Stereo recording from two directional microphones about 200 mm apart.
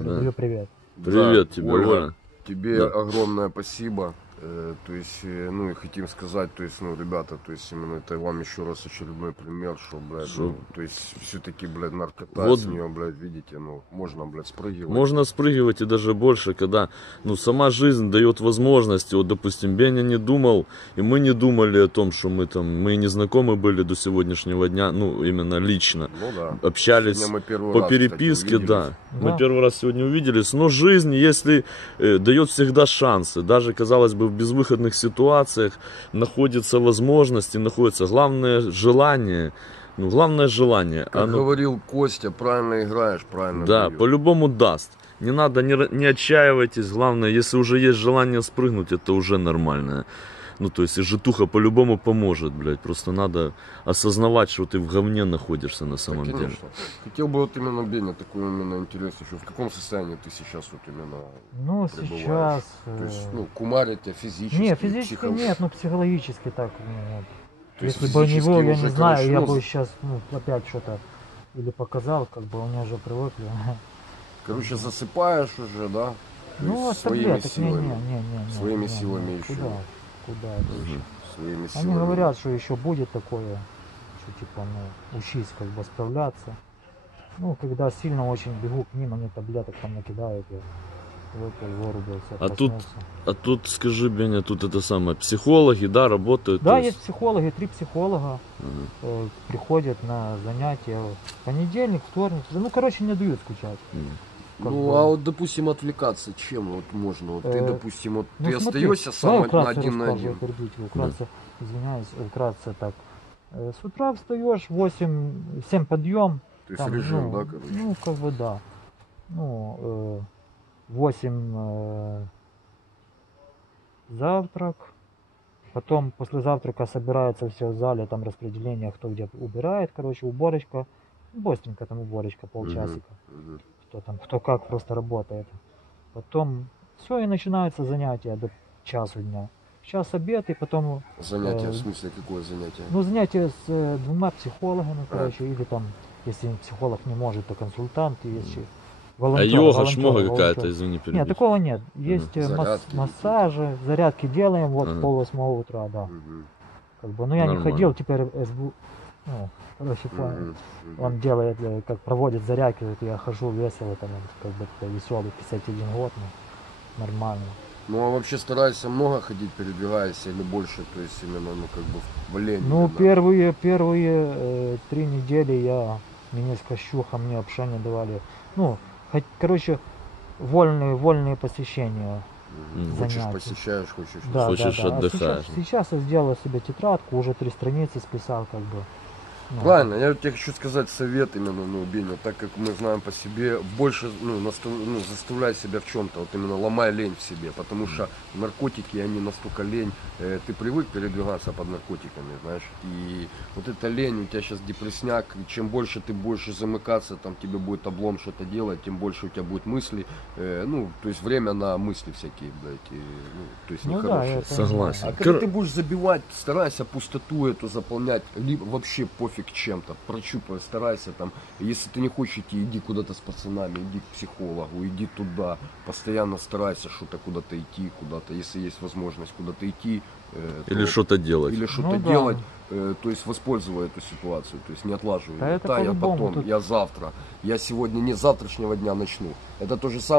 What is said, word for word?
Да. Привет. Привет да, тебе, Ольга. Оля. Тебе да. огромное спасибо. Э, то есть, ну и хотим сказать, то есть, ну, ребята, то есть, именно это вам еще раз очередной пример, что, блядь, ну, то есть, все-таки, блядь, наркота вот. С нее, блядь, видите, ну, можно, блядь, спрыгивать. Можно спрыгивать и даже больше, когда, ну, сама жизнь дает возможности. Вот, допустим, Беня не думал, и мы не думали о том, что мы там, мы не знакомы были до сегодняшнего дня, ну, именно лично. Ну, да. Общались по раз, переписке, кстати, да. да. Мы первый раз сегодня увиделись, но жизнь, если э, дает всегда шансы, даже, казалось бы, в безвыходных ситуациях находятся возможности, находится главное желание. Ну, главное желание. Как оно... говорил Костя, правильно играешь, правильно. Да, по-любому даст. Не надо, не, не отчаивайтесь. Главное, если уже есть желание спрыгнуть, это уже нормально. Ну, то есть, и житуха по-любому поможет, блядь. Просто надо осознавать, что ты в говне находишься на самом так, деле. Хотел бы вот именно, Беня, такой именно интерес еще. В каком состоянии ты сейчас вот именно Ну, пребываешь? Сейчас... То есть, ну, кумарить тебя физически? Нет, физически психо... нет, но психологически так. Нет. Если бы не был, я не знаю, конечно, я бы сейчас, ну, опять что-то или показал, как бы у меня уже привыкли. Короче, засыпаешь уже, да? Ну, своими силами. Не, не, не, не, своими не, силами не, еще. Куда? Куда это угу. еще? Своими силами. Они говорят, что еще будет такое, что типа, ну, учись как бы справляться. Ну, когда сильно очень бегу к ним, они таблеток там накидают, я вырубился, а тут, а тут, скажи, Беня, тут это самое, психологи, да, работают? Да, есть... есть психологи, три психолога ага. э, приходят на занятия в понедельник, вторник, ну, короче, не дают скучать. Ага. Ну, бы. А вот, допустим, отвлекаться чем вот можно? Вот ты, э, допустим, вот ну, ты смотри, остаешься сам один на один. Вкратце, да. Извиняюсь, вкратце так. С утра встаешь, восемь-семь подъем. То есть там, режим, ну, да, короче? Ну, как бы, да. Ну, э, восемь э, завтрак. Потом после завтрака собирается все в зале, там распределение, кто где убирает, короче, уборочка. Быстренько там уборочка, полчасика. Uh-huh, uh-huh. Кто там, кто как просто работает. Потом все, и начинается занятие до часу дня. Час обед, и потом... Занятие, э, в смысле, какое занятие? Ну, занятие с э, двумя психологами, короче, а. или там, если психолог не может, то консультант, если... Волонтер, а йога, шмога какая-то, извини, перебить. Нет, такого нет. Есть uh-huh. масс массажи, зарядки делаем, вот, uh-huh. пол восьмого утра, да. Uh-huh. Как бы, ну, я Нормально. не ходил, теперь СБУ... Ну, короче, понял. Uh-huh. Uh-huh. Он делает, как проводит зарядки, вот я хожу весело, там, как бы, веселый, пятьдесят один год, ну, нормально. Ну, а вообще стараешься много ходить, передвигаешься или больше, то есть именно, ну, как бы, в лень? Ну, да? первые, первые э, три недели я, меня с кощуха, мне вообще не давали, ну, хоть, короче, вольные, вольные посещения. Mm-hmm. Хочешь посещаешь, хочешь, да, хочешь да, да. отдыхаешь. А сейчас, сейчас я сделал себе тетрадку, уже три страницы списал, как бы. Ну, правильно, я тебе хочу сказать совет именно, ну, Беня, так как мы знаем по себе, больше, ну, настав, ну заставляй себя в чем-то, вот именно ломай лень в себе, потому что наркотики, они настолько лень, э, ты привык передвигаться под наркотиками, знаешь, и вот эта лень, у тебя сейчас депрессняк, чем больше ты будешь замыкаться, там тебе будет облом что-то делать, тем больше у тебя будет мысли, э, ну, то есть время на мысли всякие, блядь, и, ну, то есть ну, нехорошие. Да, согласен. А когда Кр... ты будешь забивать, старайся пустоту эту заполнять, либо вообще пофиг чем-то, прощупай, старайся там, если ты не хочешь идти, иди куда-то с пацанами, иди к психологу, иди туда, постоянно старайся что-то куда-то идти, куда-то, если есть возможность куда-то идти. Э, или что-то делать. Или что-то ну, делать, да. э, то есть воспользуя эту ситуацию, то есть не отлаживай. Да, да я потом, тут... я завтра, я сегодня не с завтрашнего дня начну. Это то же самое.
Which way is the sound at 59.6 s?
5° right (ahead or behind).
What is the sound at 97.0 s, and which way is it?
Speech, 10° left (ahead or behind).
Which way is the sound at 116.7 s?
10° right (ahead or behind).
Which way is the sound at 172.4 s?
15° right (ahead or behind).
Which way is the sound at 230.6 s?
20° right (ahead or behind).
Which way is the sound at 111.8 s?
30° left (ahead or behind).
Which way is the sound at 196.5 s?
Centre (ahead or behind).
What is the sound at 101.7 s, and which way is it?
Speech, 20° left (ahead or behind).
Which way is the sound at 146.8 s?
15° left (ahead or behind).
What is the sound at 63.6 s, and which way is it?
Speech, 25° right (ahead or behind).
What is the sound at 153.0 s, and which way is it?
Speech, 15° left (ahead or behind).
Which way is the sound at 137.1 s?
40° left (ahead or behind).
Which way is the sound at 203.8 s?
5° right (ahead or behind).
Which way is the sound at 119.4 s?
10° left (ahead or behind).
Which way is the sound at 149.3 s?
30° left (ahead or behind).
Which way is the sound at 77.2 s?
15° left (ahead or behind).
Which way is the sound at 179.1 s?
45° left (ahead or behind).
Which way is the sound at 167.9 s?
25° right (ahead or behind).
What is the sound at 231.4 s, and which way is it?
Speech, 5° right (ahead or behind).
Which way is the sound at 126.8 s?
10° left (ahead or behind).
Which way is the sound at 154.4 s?
20° left (ahead or behind).